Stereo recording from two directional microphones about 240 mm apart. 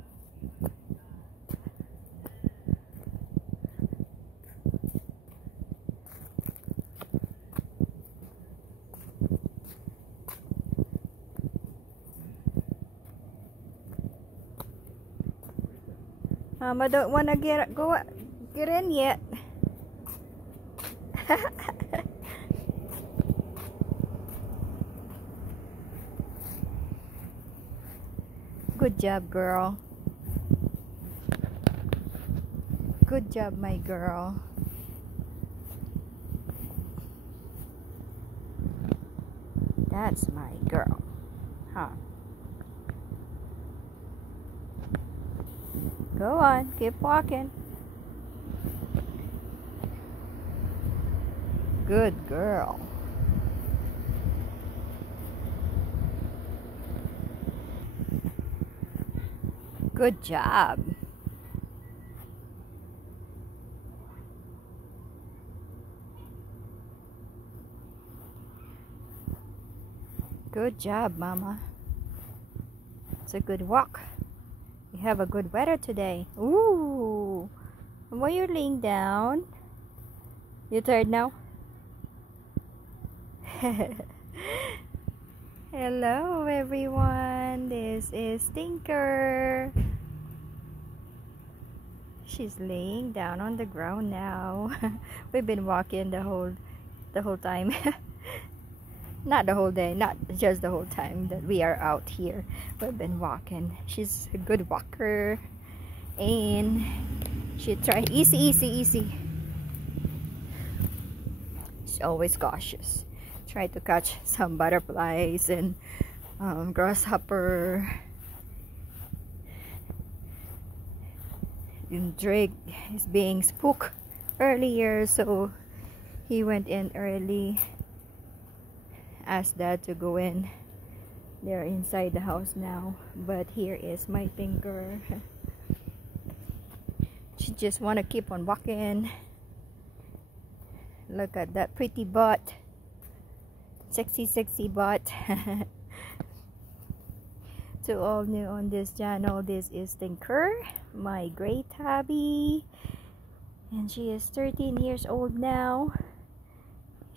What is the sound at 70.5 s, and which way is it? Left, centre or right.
A woman's voice, centre.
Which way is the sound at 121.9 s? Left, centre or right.
Centre.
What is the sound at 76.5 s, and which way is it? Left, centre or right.
Cat, centre.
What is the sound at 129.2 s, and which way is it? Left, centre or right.
A woman's voice, centre.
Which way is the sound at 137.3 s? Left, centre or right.
Centre.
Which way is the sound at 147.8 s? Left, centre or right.
Centre.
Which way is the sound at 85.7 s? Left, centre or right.
Centre.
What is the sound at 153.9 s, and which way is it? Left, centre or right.
A woman's voice, centre.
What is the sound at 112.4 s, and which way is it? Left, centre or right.
A woman's voice, centre.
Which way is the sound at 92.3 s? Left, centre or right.
Centre.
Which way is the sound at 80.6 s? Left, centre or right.
Centre.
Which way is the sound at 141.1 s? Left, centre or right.
Centre.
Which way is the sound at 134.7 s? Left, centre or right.
Left.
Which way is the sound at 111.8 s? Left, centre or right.
Centre.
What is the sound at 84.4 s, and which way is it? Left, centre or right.
Gasp, centre.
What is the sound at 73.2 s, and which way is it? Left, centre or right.
A woman's voice, centre.